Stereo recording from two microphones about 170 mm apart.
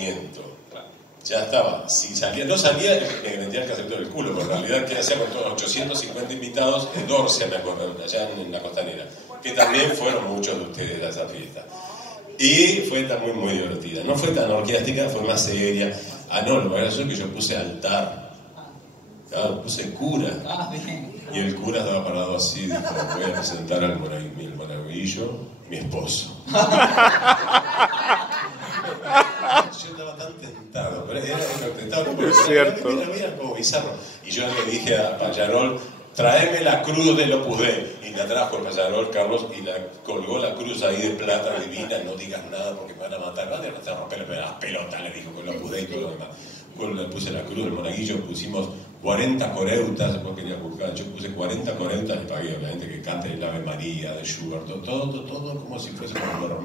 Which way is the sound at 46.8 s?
45° left (ahead or behind).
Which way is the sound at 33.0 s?
45° left (ahead or behind).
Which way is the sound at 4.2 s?
45° left (ahead or behind).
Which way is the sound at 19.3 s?
45° left (ahead or behind).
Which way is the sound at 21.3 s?
45° left (ahead or behind).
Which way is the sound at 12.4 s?
45° left (ahead or behind).